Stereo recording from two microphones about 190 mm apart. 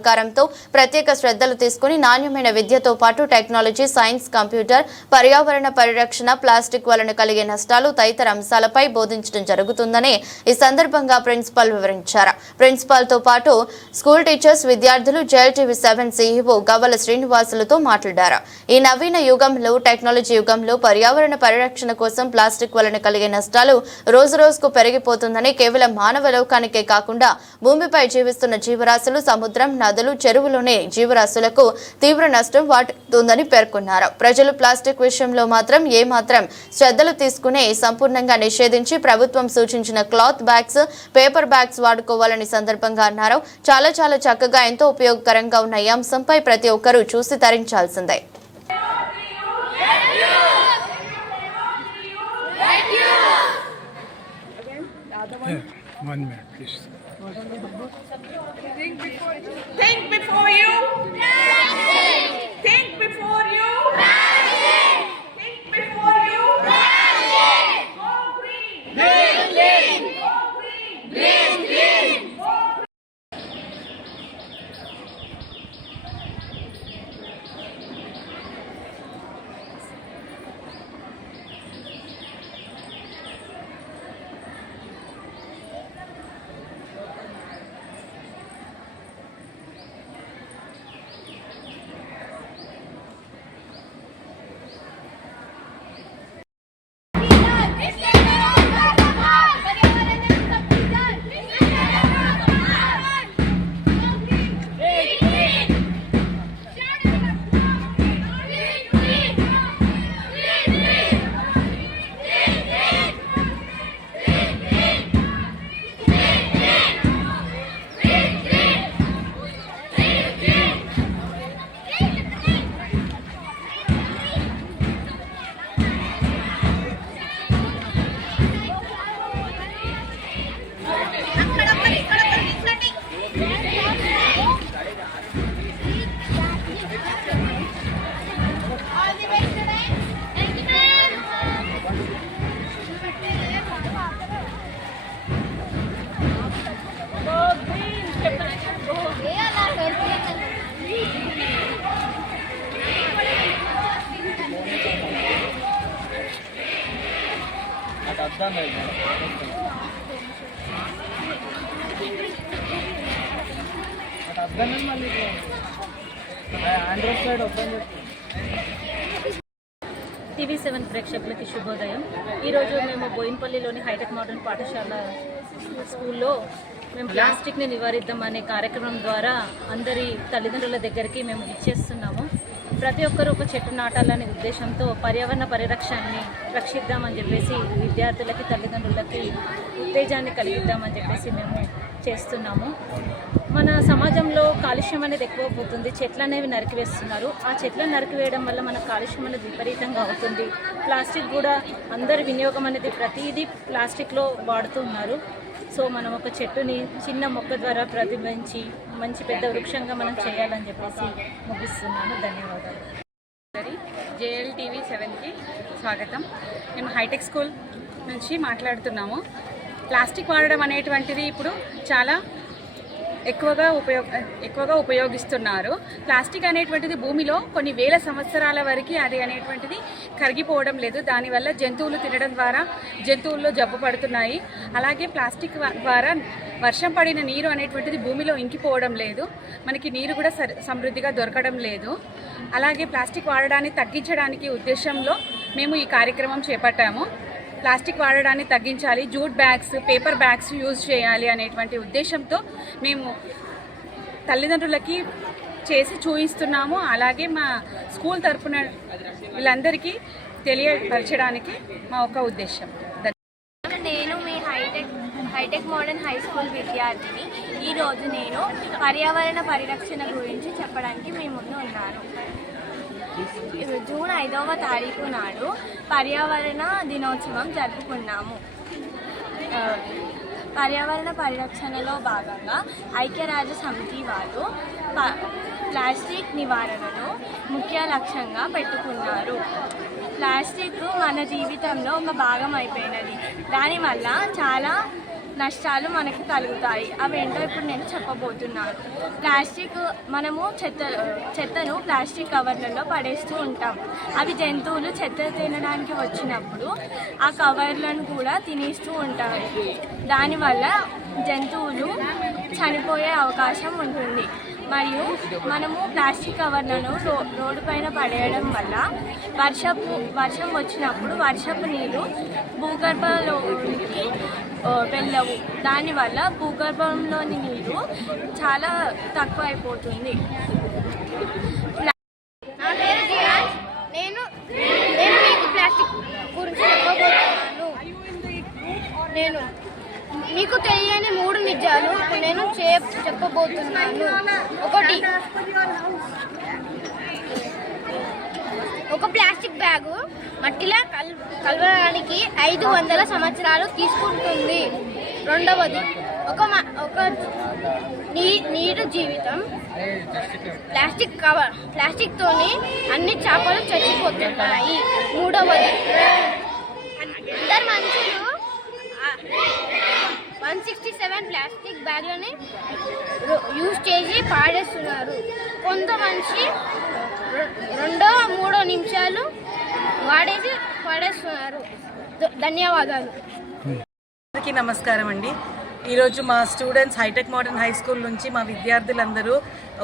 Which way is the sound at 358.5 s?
30° right (ahead or behind).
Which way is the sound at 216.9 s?
5° right (ahead or behind).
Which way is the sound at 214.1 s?
5° right (ahead or behind).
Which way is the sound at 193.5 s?
15° right (ahead or behind).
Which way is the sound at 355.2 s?
10° right (ahead or behind).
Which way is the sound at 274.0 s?
10° right (ahead or behind).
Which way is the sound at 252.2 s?
5° right (ahead or behind).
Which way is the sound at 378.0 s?
5° right (ahead or behind).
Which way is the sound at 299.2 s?
5° right (ahead or behind).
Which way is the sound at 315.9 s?
5° right (ahead or behind).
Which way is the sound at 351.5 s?
10° right (ahead or behind).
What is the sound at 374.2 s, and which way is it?
A woman's voice, 5° right (ahead or behind).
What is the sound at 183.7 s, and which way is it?
A woman's voice, 5° right (ahead or behind).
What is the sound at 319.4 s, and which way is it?
A woman's voice, 5° right (ahead or behind).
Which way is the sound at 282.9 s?
5° left (ahead or behind).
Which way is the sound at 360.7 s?
5° right (ahead or behind).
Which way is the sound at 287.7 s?
5° right (ahead or behind).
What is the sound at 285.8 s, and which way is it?
A woman's voice, 5° right (ahead or behind).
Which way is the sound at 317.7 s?
5° right (ahead or behind).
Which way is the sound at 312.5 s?
5° right (ahead or behind).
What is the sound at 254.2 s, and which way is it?
A woman's voice, 10° right (ahead or behind).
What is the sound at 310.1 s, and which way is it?
A woman's voice, 5° right (ahead or behind).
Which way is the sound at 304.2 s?
5° right (ahead or behind).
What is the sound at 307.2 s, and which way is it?
A woman's voice, 5° right (ahead or behind).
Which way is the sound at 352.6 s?
10° right (ahead or behind).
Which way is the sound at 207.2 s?
10° right (ahead or behind).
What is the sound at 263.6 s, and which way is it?
Chatter, 5° right (ahead or behind).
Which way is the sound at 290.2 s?
5° right (ahead or behind).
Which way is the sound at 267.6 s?
5° right (ahead or behind).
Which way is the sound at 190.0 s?
10° right (ahead or behind).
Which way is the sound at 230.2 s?
5° right (ahead or behind).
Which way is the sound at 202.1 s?
10° right (ahead or behind).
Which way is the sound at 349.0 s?
10° right (ahead or behind).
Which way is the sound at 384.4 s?
Centre (ahead or behind).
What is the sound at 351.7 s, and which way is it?
A woman's voice, 30° right (ahead or behind).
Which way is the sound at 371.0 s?
5° right (ahead or behind).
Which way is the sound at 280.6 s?
10° left (ahead or behind).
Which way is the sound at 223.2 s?
5° right (ahead or behind).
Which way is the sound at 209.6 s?
10° right (ahead or behind).